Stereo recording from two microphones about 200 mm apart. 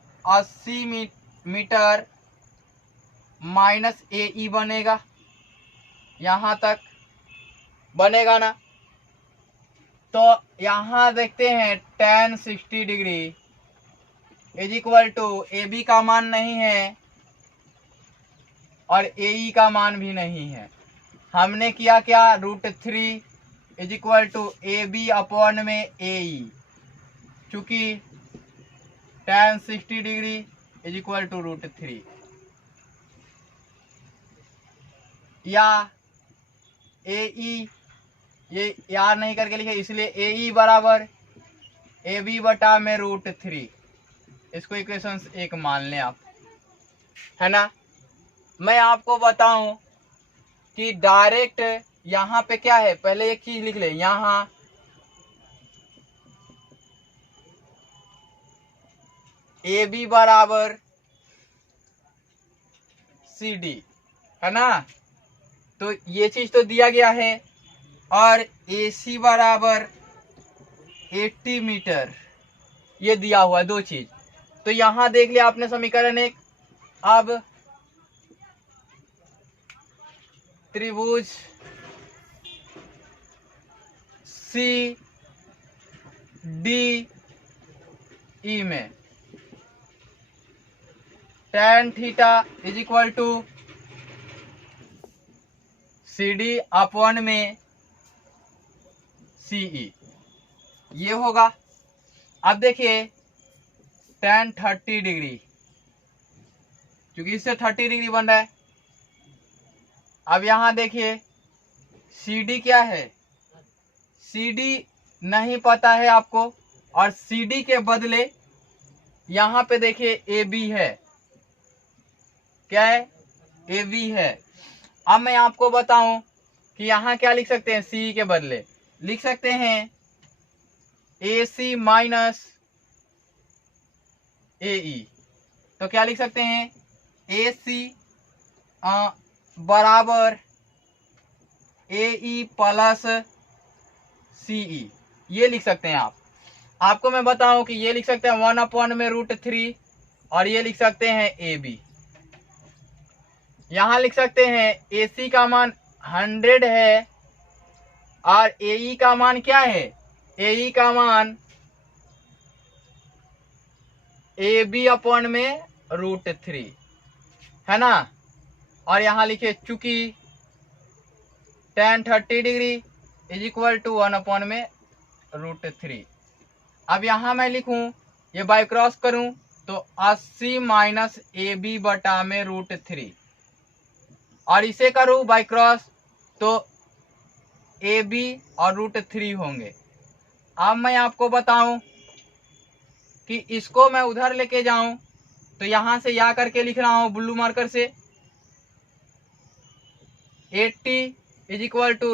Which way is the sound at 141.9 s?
10° left (ahead or behind).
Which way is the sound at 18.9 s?
10° left (ahead or behind).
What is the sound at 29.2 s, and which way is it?
Speech, 10° left (ahead or behind).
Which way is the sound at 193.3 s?
Centre (ahead or behind).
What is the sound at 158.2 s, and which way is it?
A man's voice, 10° left (ahead or behind).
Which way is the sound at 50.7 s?
15° left (ahead or behind).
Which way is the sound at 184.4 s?
5° left (ahead or behind).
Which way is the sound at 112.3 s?
10° left (ahead or behind).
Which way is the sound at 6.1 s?
15° left (ahead or behind).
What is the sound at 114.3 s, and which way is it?
Speech, 15° left (ahead or behind).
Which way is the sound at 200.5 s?
Centre (ahead or behind).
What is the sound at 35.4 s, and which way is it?
Speech, 15° left (ahead or behind).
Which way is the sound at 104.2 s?
10° left (ahead or behind).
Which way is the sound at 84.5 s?
10° left (ahead or behind).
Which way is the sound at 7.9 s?
25° left (ahead or behind).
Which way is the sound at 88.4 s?
10° left (ahead or behind).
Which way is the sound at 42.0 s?
10° left (ahead or behind).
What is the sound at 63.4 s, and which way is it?
Speech, 15° left (ahead or behind).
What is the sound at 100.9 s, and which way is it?
Speech, 15° left (ahead or behind).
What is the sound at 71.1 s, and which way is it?
Speech, 10° left (ahead or behind).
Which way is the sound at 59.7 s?
15° left (ahead or behind).